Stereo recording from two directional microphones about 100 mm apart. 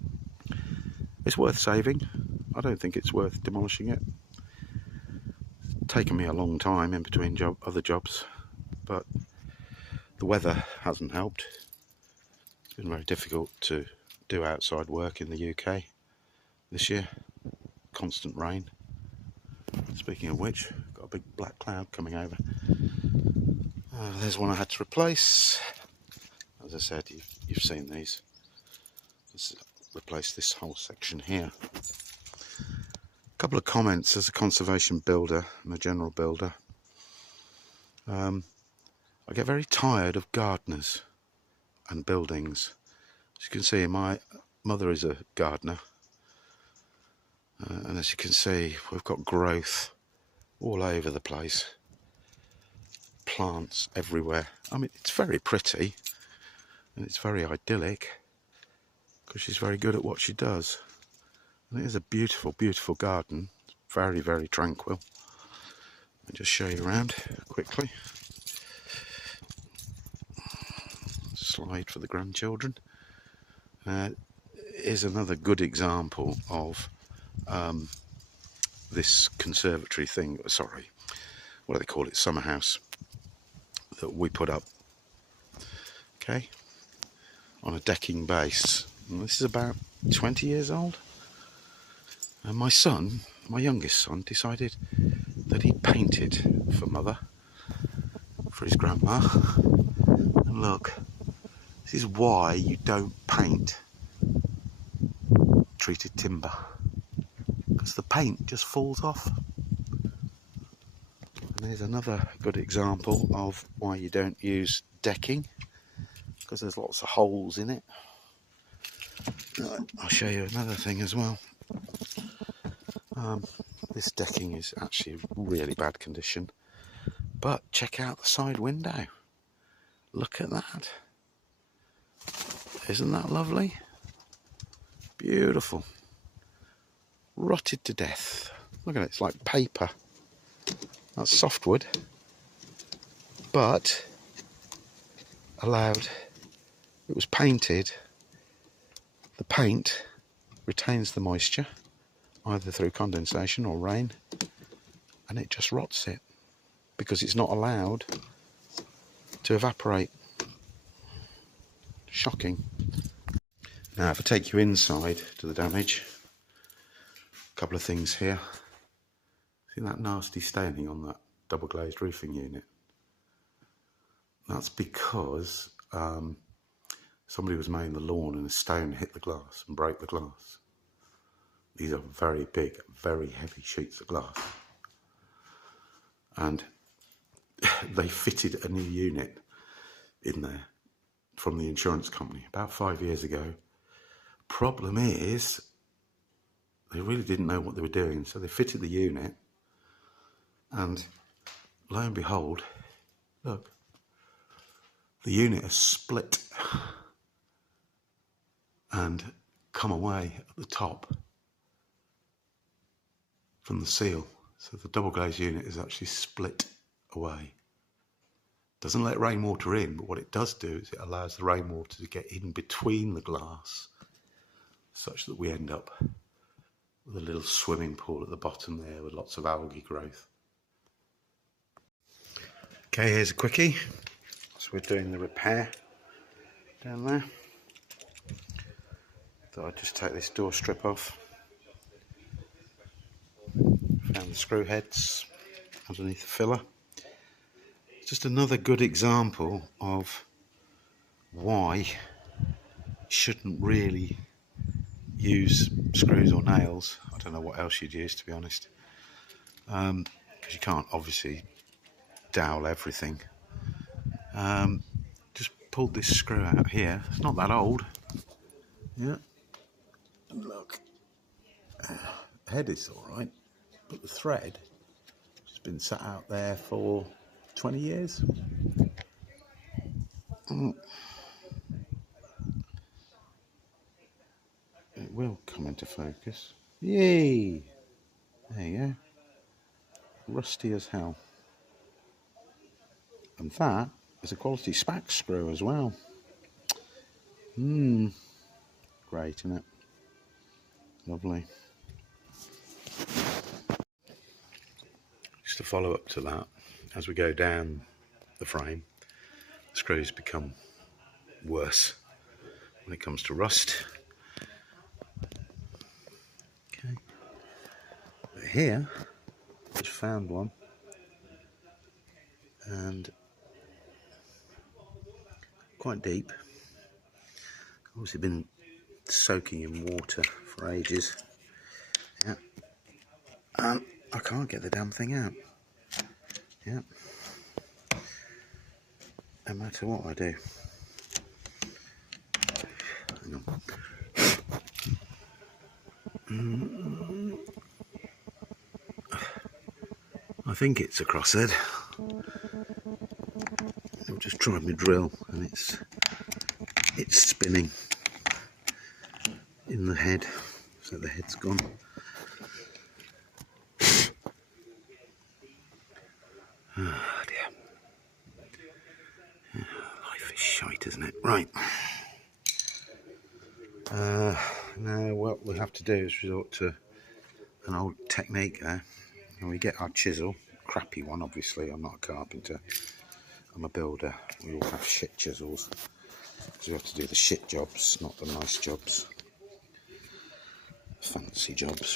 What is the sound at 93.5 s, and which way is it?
Speech, 15° right (ahead or behind).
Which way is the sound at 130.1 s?
15° right (ahead or behind).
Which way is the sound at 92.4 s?
5° right (ahead or behind).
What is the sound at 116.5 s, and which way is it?
Speech, 30° left (ahead or behind).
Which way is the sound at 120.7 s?
10° right (ahead or behind).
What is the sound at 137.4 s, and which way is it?
Speech, centre (ahead or behind).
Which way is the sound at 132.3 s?
15° right (ahead or behind).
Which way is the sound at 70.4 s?
5° left (ahead or behind).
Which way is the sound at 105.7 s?
30° right (ahead or behind).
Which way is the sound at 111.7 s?
30° right (ahead or behind).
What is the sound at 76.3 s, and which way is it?
Speech, centre (ahead or behind).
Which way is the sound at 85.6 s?
Centre (ahead or behind).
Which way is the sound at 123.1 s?
25° left (ahead or behind).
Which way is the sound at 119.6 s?
35° left (ahead or behind).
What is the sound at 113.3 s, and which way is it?
Speech, 30° left (ahead or behind).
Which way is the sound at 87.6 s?
Centre (ahead or behind).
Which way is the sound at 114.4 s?
10° left (ahead or behind).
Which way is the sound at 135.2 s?
35° right (ahead or behind).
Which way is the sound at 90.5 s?
20° right (ahead or behind).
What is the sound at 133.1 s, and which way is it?
Speech, 15° right (ahead or behind).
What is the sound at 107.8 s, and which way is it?
Speech, 30° right (ahead or behind).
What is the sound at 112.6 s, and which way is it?
Speech, 5° right (ahead or behind).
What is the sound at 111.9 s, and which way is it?
Speech, 20° right (ahead or behind).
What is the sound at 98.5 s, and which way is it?
Speech, 25° right (ahead or behind).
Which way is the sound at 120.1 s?
15° left (ahead or behind).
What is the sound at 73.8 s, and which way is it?
Speech, 5° right (ahead or behind).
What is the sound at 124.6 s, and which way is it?
Speech, 5° left (ahead or behind).